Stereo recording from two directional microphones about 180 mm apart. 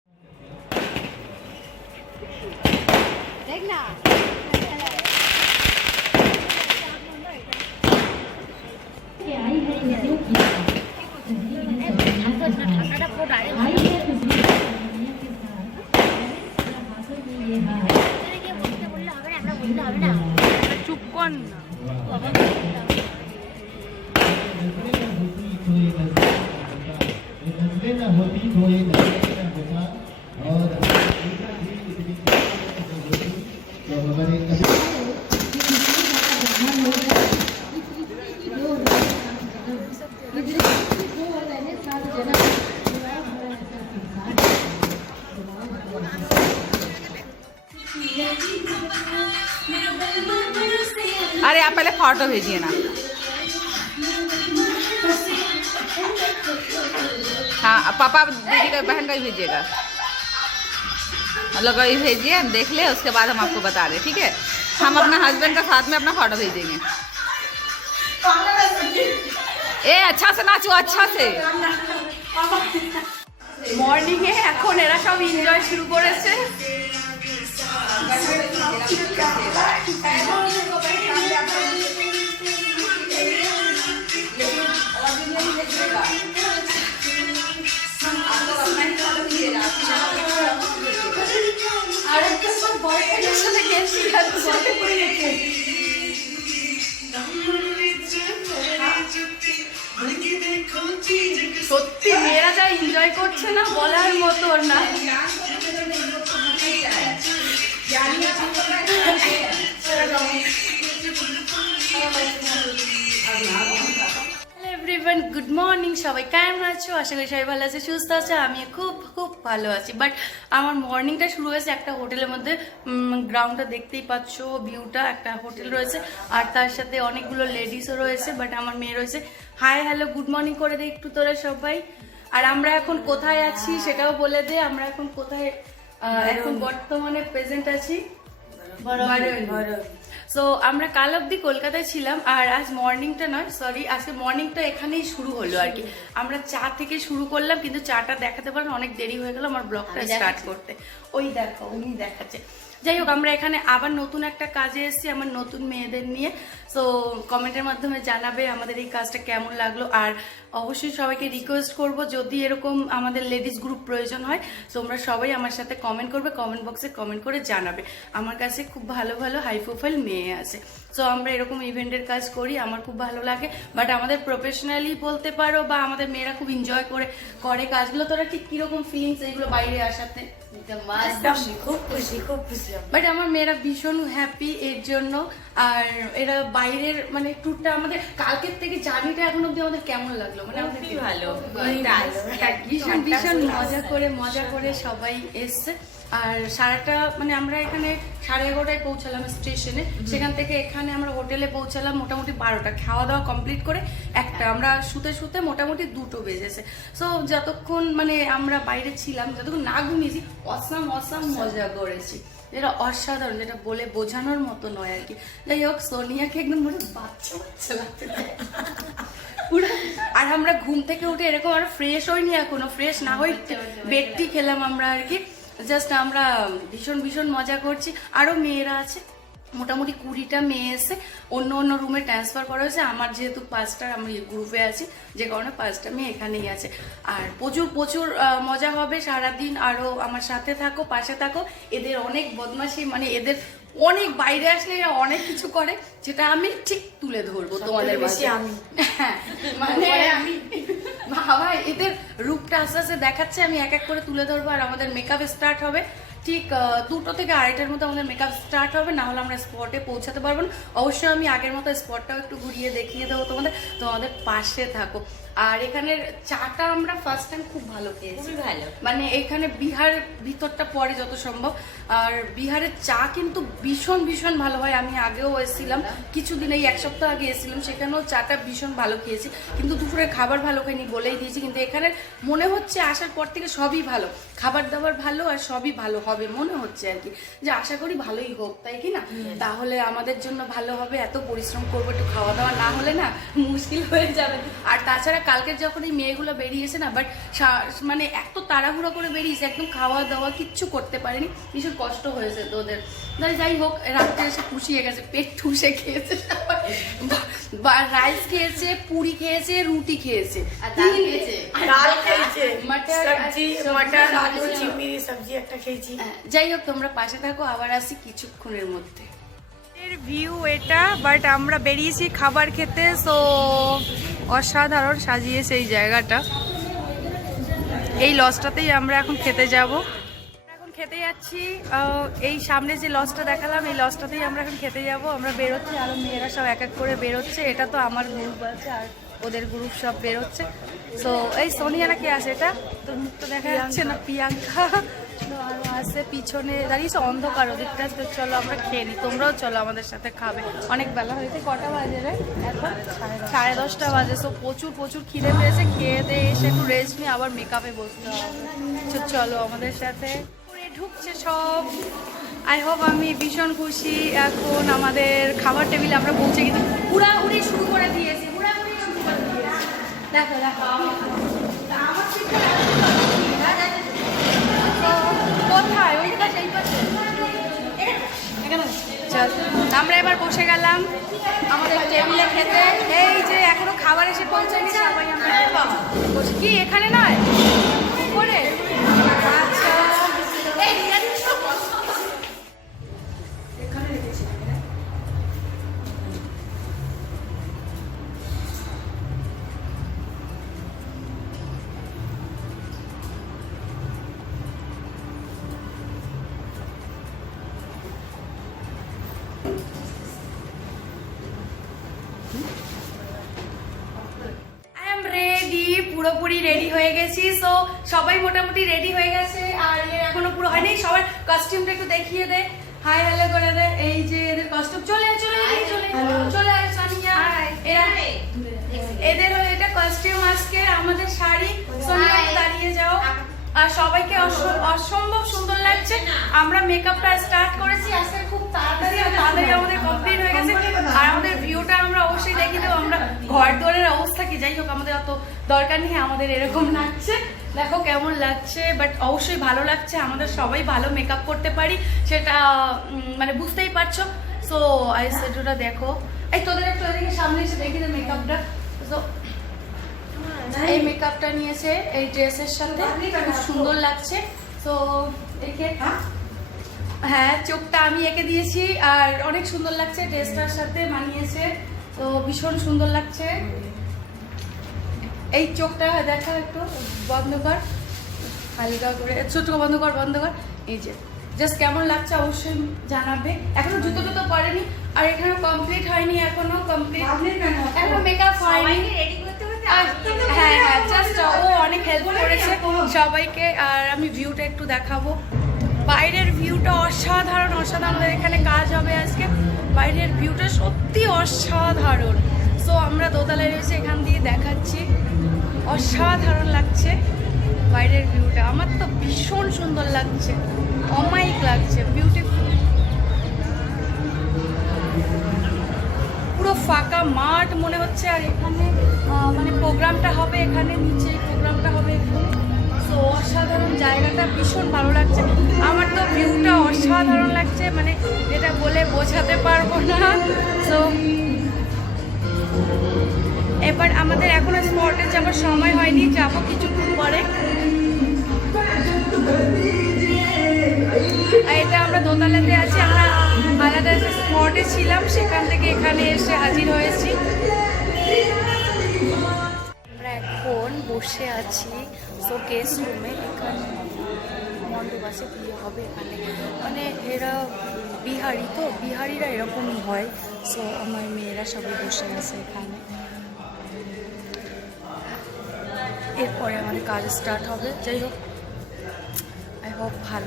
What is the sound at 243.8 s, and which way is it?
A woman's voice, 10° left (ahead or behind).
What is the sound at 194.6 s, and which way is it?
A woman's voice, 25° left (ahead or behind).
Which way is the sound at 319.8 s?
10° right (ahead or behind).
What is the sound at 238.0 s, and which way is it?
A woman's voice, 15° left (ahead or behind).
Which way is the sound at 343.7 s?
15° left (ahead or behind).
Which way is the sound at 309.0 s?
20° left (ahead or behind).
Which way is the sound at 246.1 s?
15° left (ahead or behind).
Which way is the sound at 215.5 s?
15° left (ahead or behind).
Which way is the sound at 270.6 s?
15° left (ahead or behind).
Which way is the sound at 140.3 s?
15° left (ahead or behind).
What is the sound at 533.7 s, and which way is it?
Speech, 5° right (ahead or behind).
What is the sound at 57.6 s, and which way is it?
Speech, centre (ahead or behind).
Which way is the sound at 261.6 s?
15° left (ahead or behind).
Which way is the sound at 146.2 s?
5° left (ahead or behind).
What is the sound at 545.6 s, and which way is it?
Speech, 5° left (ahead or behind).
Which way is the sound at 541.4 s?
5° left (ahead or behind).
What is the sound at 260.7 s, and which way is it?
A woman's voice, 15° left (ahead or behind).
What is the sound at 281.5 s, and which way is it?
A woman's voice, 15° left (ahead or behind).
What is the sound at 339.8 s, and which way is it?
Speech, 15° left (ahead or behind).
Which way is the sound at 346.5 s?
20° left (ahead or behind).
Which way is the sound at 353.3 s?
5° left (ahead or behind).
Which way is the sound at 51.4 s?
Centre (ahead or behind).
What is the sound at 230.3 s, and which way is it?
A woman's voice, 15° left (ahead or behind).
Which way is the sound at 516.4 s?
Centre (ahead or behind).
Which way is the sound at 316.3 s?
20° left (ahead or behind).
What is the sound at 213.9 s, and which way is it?
A woman's voice, 15° left (ahead or behind).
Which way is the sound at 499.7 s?
5° left (ahead or behind).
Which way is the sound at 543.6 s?
5° left (ahead or behind).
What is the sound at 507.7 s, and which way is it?
A woman's voice, 5° right (ahead or behind).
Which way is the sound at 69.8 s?
5° left (ahead or behind).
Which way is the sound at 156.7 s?
15° left (ahead or behind).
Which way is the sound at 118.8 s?
Centre (ahead or behind).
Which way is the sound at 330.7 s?
5° left (ahead or behind).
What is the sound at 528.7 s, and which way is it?
Speech, centre (ahead or behind).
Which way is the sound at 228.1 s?
15° left (ahead or behind).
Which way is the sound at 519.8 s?
5° left (ahead or behind).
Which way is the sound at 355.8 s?
5° left (ahead or behind).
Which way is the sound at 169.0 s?
10° left (ahead or behind).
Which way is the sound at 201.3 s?
15° left (ahead or behind).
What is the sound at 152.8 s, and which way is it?
A woman's voice, 10° left (ahead or behind).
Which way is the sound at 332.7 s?
10° left (ahead or behind).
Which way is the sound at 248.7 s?
15° left (ahead or behind).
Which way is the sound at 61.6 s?
Centre (ahead or behind).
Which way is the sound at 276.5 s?
15° left (ahead or behind).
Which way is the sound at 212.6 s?
15° left (ahead or behind).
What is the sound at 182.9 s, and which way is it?
Speech, 20° left (ahead or behind).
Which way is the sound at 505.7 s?
Centre (ahead or behind).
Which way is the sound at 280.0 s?
15° left (ahead or behind).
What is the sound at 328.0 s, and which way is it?
Speech, 5° right (ahead or behind).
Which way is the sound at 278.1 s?
15° left (ahead or behind).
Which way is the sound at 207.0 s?
15° left (ahead or behind).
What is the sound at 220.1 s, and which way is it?
A woman's voice, 15° left (ahead or behind).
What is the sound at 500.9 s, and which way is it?
A woman's voice, centre (ahead or behind).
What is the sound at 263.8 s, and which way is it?
A woman's voice, 15° left (ahead or behind).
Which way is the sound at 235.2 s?
10° left (ahead or behind).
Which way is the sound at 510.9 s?
5° right (ahead or behind).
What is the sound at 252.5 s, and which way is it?
A woman's voice, 15° left (ahead or behind).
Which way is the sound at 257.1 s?
15° left (ahead or behind).